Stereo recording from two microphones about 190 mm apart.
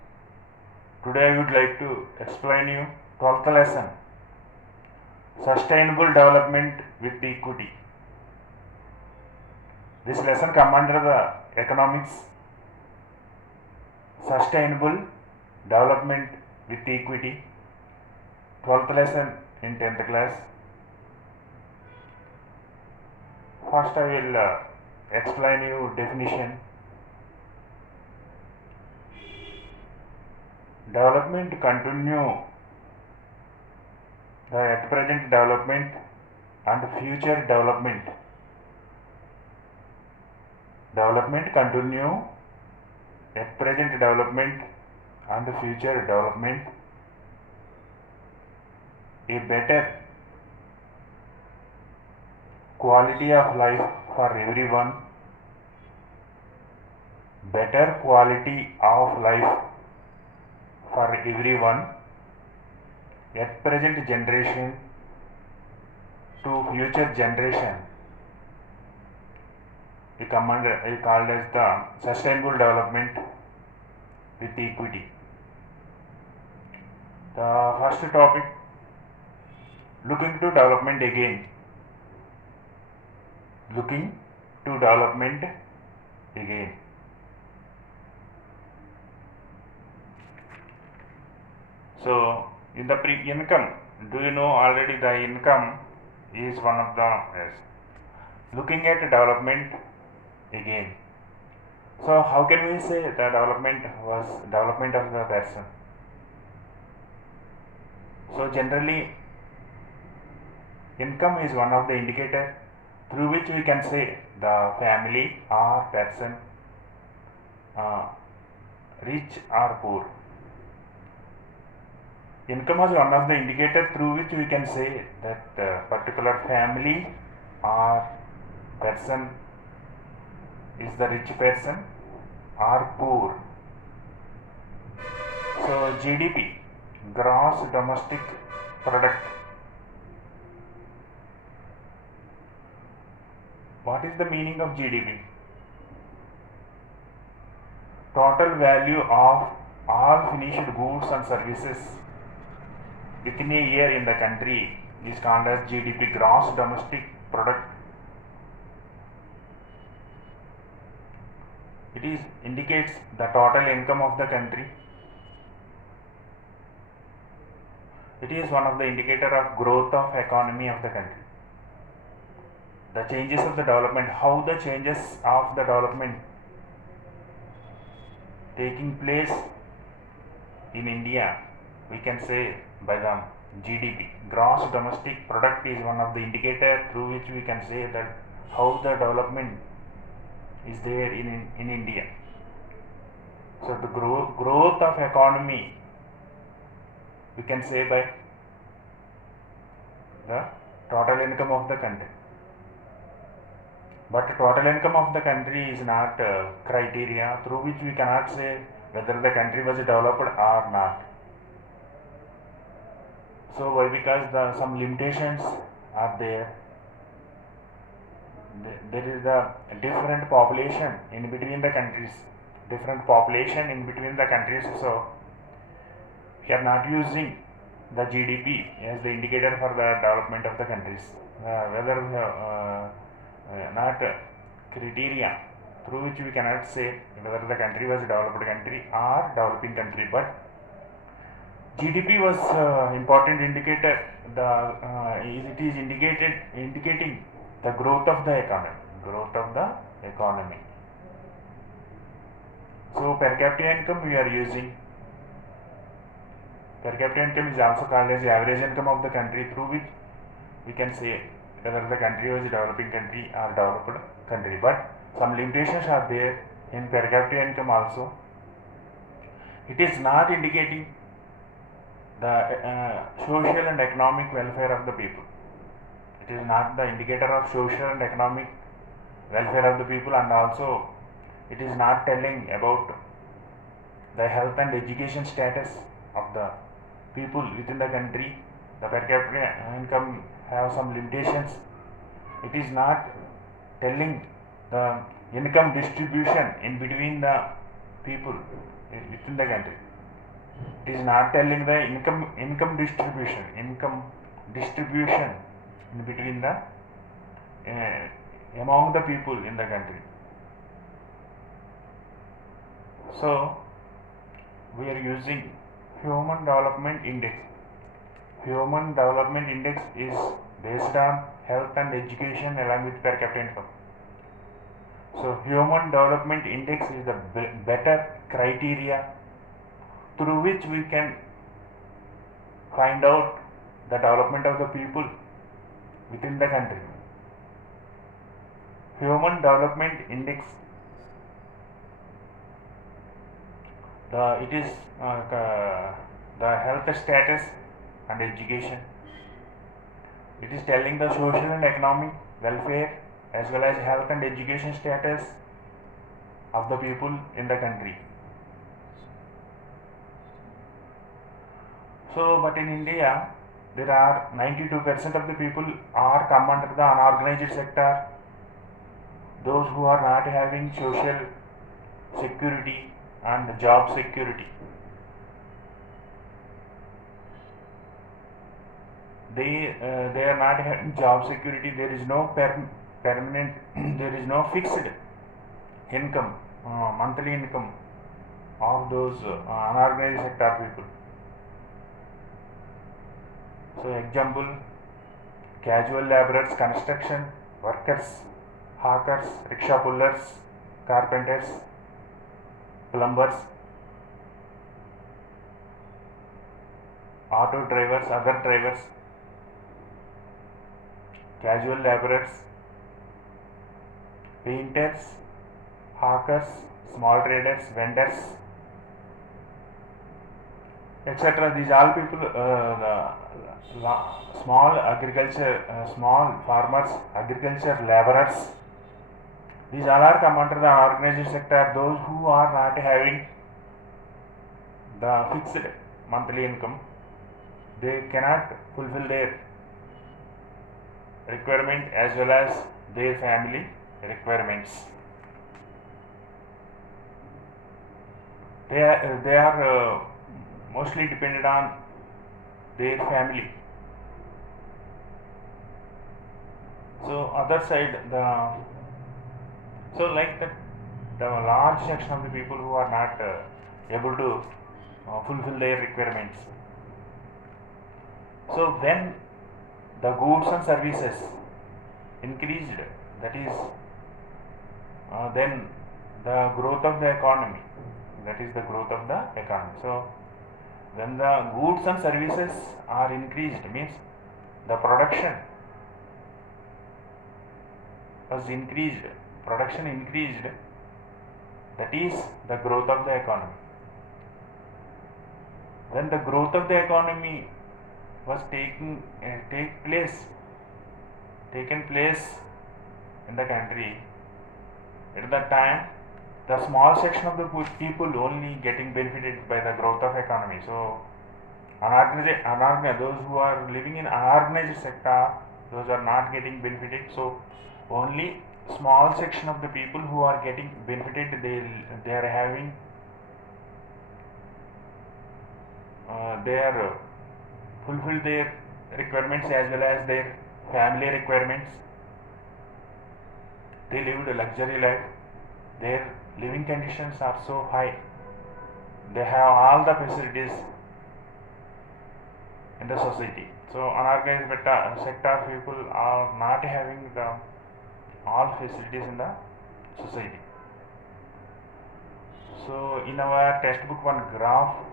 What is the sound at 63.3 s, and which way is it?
A man's voice, 30° left (ahead or behind).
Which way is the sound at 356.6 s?
30° left (ahead or behind).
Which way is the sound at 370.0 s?
25° left (ahead or behind).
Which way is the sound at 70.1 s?
30° left (ahead or behind).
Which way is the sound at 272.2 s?
25° left (ahead or behind).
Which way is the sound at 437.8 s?
30° left (ahead or behind).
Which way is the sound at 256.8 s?
30° left (ahead or behind).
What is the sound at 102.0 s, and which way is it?
A man's voice, 30° left (ahead or behind).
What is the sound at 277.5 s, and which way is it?
A man's voice, 30° left (ahead or behind).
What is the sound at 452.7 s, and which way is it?
A man's voice, 30° left (ahead or behind).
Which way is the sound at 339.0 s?
30° left (ahead or behind).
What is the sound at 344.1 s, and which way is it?
A man's voice, 30° left (ahead or behind).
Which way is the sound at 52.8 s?
30° left (ahead or behind).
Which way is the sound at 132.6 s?
30° left (ahead or behind).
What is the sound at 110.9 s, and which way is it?
A man's voice, 30° left (ahead or behind).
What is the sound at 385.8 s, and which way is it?
A man's voice, 30° left (ahead or behind).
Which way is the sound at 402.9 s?
30° left (ahead or behind).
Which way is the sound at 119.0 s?
30° left (ahead or behind).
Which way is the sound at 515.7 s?
30° left (ahead or behind).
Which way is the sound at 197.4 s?
30° left (ahead or behind).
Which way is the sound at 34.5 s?
30° left (ahead or behind).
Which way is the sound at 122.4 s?
25° left (ahead or behind).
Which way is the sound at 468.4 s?
30° left (ahead or behind).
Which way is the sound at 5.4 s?
30° left (ahead or behind).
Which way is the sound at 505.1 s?
30° left (ahead or behind).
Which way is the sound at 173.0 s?
30° left (ahead or behind).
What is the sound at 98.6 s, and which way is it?
A man's voice, 30° left (ahead or behind).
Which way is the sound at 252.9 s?
30° left (ahead or behind).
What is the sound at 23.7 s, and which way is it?
Speech, 30° left (ahead or behind).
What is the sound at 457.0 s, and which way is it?
A man's voice, 30° left (ahead or behind).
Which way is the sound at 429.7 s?
30° left (ahead or behind).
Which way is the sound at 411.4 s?
30° left (ahead or behind).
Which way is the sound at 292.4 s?
30° left (ahead or behind).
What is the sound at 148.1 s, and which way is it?
A man's voice, 30° left (ahead or behind).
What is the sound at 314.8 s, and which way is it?
A man's voice, 30° left (ahead or behind).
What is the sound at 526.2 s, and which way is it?
A man's voice, 30° left (ahead or behind).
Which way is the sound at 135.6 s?
30° left (ahead or behind).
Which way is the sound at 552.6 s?
30° left (ahead or behind).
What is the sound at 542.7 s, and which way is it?
A man's voice, 30° left (ahead or behind).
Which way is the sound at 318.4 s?
30° left (ahead or behind).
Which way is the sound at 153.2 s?
25° left (ahead or behind).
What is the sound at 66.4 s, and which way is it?
A man's voice, 30° left (ahead or behind).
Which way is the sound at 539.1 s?
30° left (ahead or behind).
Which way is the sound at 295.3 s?
30° left (ahead or behind).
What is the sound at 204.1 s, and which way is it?
A man's voice, 30° left (ahead or behind).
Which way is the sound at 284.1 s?
30° left (ahead or behind).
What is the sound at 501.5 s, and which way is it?
A man's voice, 30° left (ahead or behind).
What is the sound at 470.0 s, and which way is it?
A man's voice, 30° left (ahead or behind).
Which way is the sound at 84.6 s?
30° left (ahead or behind).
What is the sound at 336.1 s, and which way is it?
Speech, 30° left (ahead or behind).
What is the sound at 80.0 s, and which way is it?
A man's voice, 30° left (ahead or behind).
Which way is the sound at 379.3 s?
30° left (ahead or behind).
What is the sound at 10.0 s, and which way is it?
A man's voice, 30° left (ahead or behind).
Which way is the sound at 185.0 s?
30° left (ahead or behind).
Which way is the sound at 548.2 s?
30° left (ahead or behind).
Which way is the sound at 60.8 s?
30° left (ahead or behind).